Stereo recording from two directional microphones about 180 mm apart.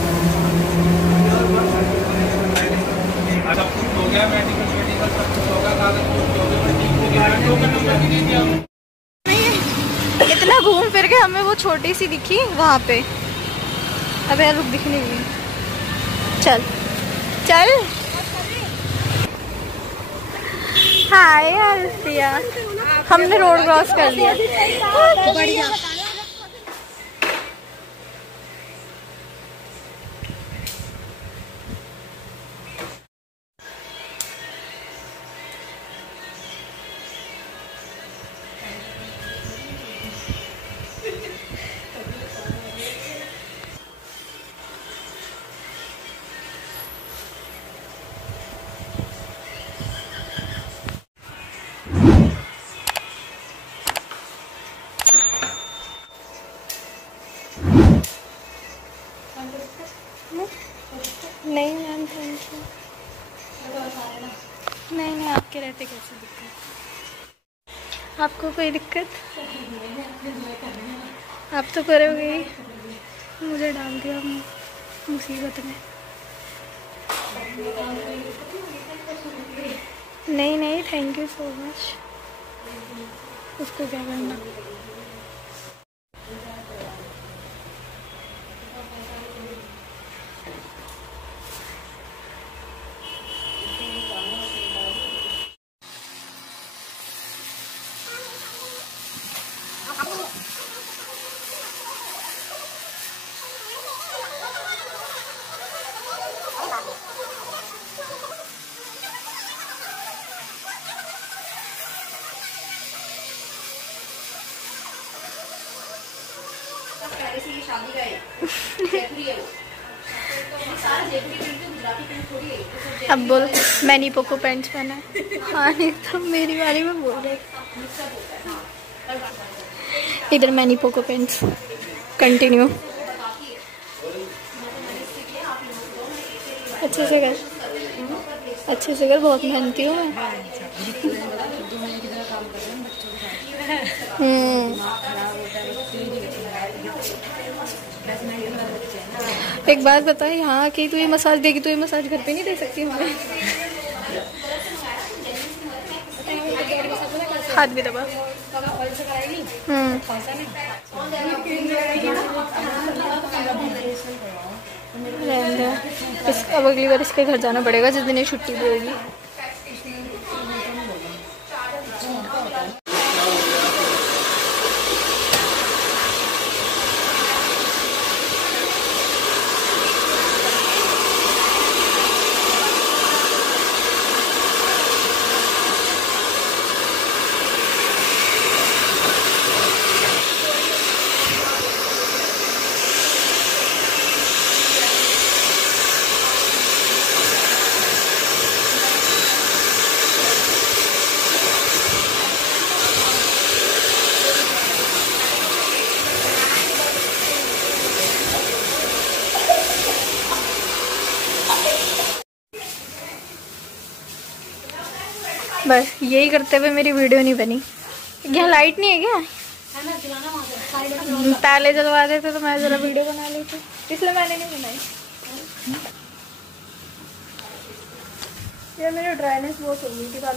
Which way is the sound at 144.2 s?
45° right (ahead or behind).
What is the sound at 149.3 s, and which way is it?
A woman's voice, 55° right (ahead or behind).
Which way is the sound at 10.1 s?
20° left (ahead or behind).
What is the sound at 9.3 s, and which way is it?
Music, 70° right (ahead or behind).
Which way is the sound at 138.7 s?
35° right (ahead or behind).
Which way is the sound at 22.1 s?
Centre (ahead or behind).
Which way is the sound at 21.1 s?
10° right (ahead or behind).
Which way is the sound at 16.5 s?
10° right (ahead or behind).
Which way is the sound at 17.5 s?
5° left (ahead or behind).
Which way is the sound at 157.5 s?
10° right (ahead or behind).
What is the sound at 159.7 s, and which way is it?
A woman's voice, 20° right (ahead or behind).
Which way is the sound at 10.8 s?
10° left (ahead or behind).